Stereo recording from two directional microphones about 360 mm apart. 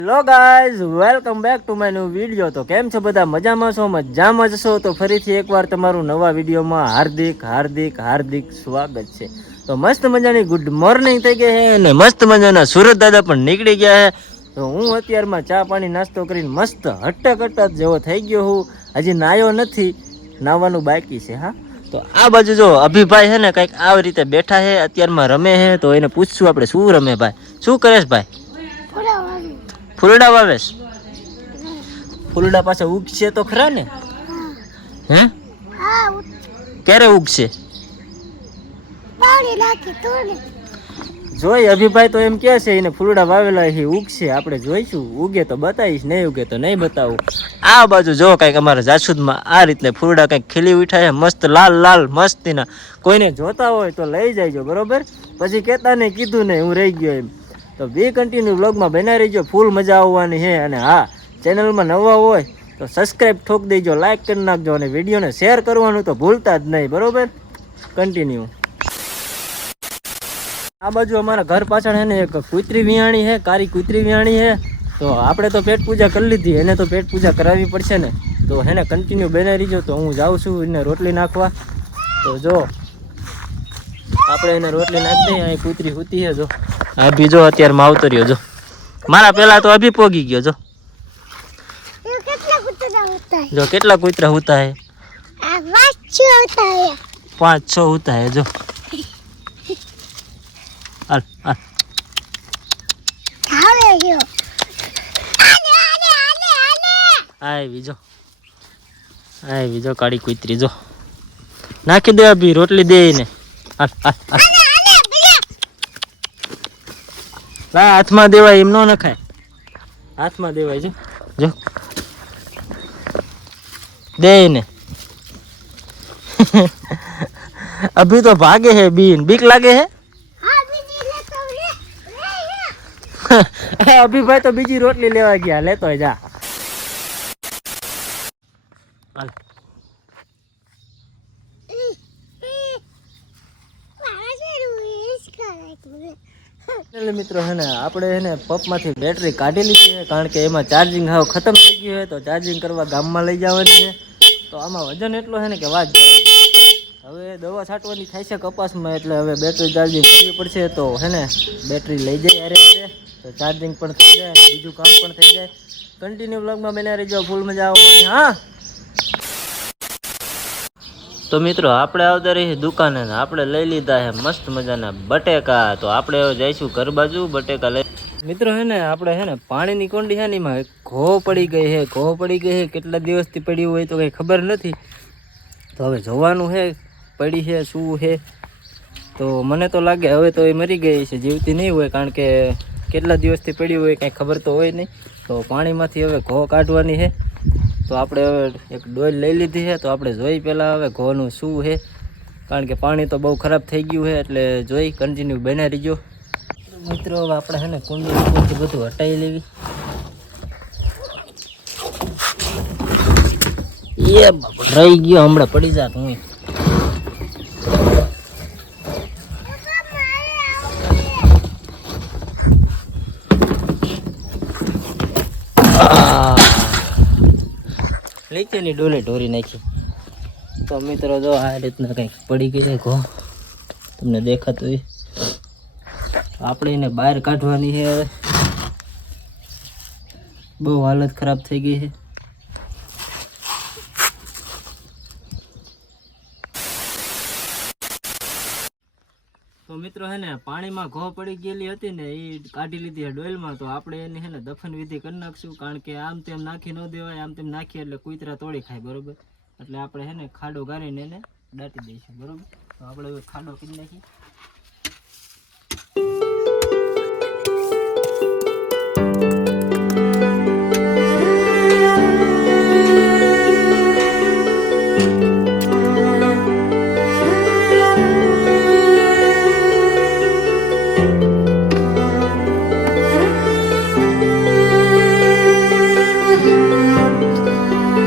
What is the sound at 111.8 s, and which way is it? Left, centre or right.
Speech, centre.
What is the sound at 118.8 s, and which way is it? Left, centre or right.
Speech, right.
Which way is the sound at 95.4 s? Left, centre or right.
Centre.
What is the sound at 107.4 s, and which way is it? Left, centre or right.
Speech, centre.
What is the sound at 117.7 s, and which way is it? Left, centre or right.
Speech, centre.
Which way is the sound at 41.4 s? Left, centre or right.
Centre.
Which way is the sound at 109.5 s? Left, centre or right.
Centre.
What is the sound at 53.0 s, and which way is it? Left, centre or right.
Speech, centre.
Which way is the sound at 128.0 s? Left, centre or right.
Centre.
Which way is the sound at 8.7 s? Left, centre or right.
Centre.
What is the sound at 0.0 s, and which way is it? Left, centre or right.
Speech, centre.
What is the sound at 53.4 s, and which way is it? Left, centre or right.
A man's voice, centre.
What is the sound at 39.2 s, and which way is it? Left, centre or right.
Speech, centre.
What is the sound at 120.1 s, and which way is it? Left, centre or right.
Speech, centre.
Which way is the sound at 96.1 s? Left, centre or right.
Centre.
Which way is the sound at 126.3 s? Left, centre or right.
Centre.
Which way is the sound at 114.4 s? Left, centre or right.
Left.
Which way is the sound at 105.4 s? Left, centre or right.
Right.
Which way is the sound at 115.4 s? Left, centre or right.
Centre.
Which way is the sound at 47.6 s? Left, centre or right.
Centre.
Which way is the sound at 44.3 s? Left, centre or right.
Centre.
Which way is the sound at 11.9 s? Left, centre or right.
Centre.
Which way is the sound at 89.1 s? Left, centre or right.
Centre.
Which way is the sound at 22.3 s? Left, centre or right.
Centre.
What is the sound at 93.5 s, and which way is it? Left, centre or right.
Speech, centre.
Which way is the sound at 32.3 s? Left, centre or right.
Centre.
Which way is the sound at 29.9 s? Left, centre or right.
Centre.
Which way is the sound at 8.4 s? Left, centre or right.
Centre.